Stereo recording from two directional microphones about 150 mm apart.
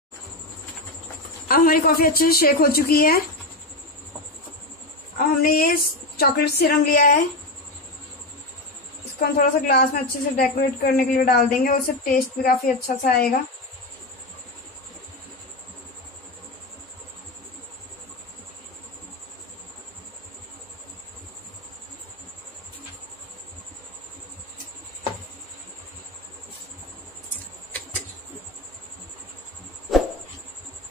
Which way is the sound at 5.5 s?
80° left.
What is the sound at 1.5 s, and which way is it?
Speech, 75° left (ahead or behind).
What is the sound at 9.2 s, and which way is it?
A woman's voice, 70° left (ahead or behind).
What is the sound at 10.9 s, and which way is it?
A woman's voice, 75° left (ahead or behind).